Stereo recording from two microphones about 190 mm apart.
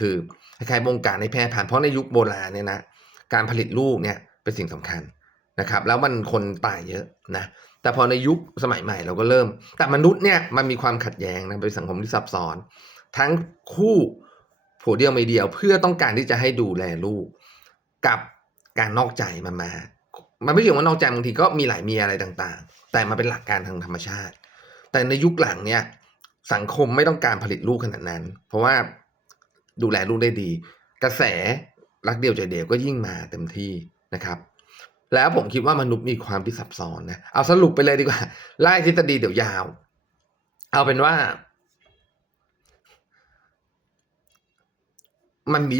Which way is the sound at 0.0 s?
20° left (ahead or behind).